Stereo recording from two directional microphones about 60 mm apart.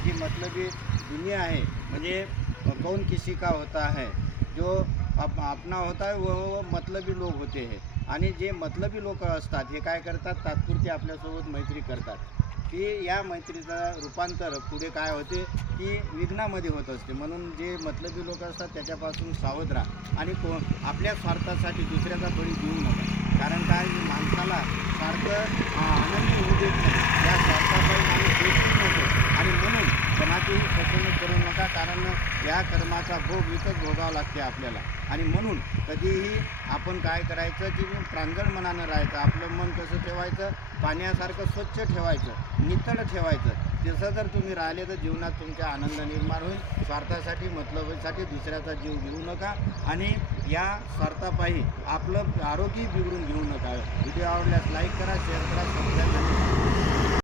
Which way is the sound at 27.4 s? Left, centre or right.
Right.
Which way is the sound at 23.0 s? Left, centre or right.
Right.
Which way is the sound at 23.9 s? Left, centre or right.
Right.